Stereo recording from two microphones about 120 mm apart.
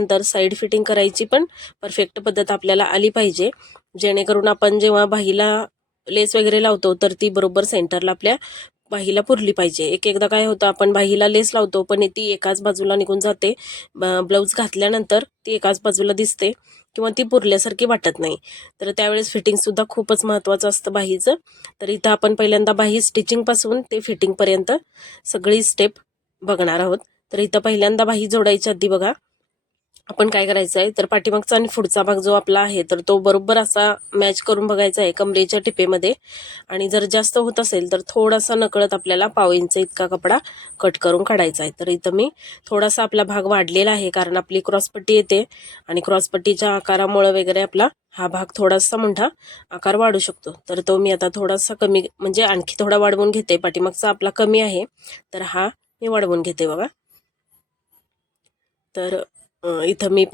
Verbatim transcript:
नंतर side fitting करायची पण परफेक्ट पद्धत आपल्याला आली पाहिजे, जेणेकरून आपण जेव्हा बाहीला लेस वगैरे लावतो तर ती बरोबर सेंटरला आपल्या बाहीला पुरली पाहिजे। एक एकदा काय होतं, आपण बाहीला लेस लावतो पण ती एकाच बाजूला निघून जाते, ब्लाऊज घातल्यानंतर ती एकाच बाजूला दिसते किंवा ती पुरल्यासारखी वाटत नाही, तर त्यावेळेस फिटिंगसुद्धा खूपच महत्त्वाचं असतं बाहीचं। तर इथं आपण पहिल्यांदा बाही स्टिचिंगपासून ते फिटिंगपर्यंत सगळी स्टेप बघणार आहोत। तर इथं पहिल्यांदा बाही जोडायच्या आधी बघा आपण काय करायचं आहे, तर पाठीमागचा आणि पुढचा भाग जो आपला आहे तर तो बरोबर असा मॅच करून बघायचा आहे कमरेच्या टिपेमध्ये, आणि जर जास्त होत असेल तर थोडासा नकळत आपल्याला पाव इंच इतका कपडा कट करून काढायचा आहे। तर इथं मी थोडासा आपला भाग वाढलेला आहे, कारण आपली क्रॉसपट्टी येते आणि क्रॉसपट्टीच्या आकारामुळे वगैरे आपला हा भाग थोडासा मोठा आकार वाढू शकतो, तर तो मी आता थोडासा कमी म्हणजे आणखी थोडा वाढवून घेते। पाठीमागचा आपला कमी आहे तर हा मी वाढवून घेते बघा। तर इथं मी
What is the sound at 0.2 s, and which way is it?
Speech, 40° left (ahead or behind).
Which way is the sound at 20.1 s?
35° left (ahead or behind).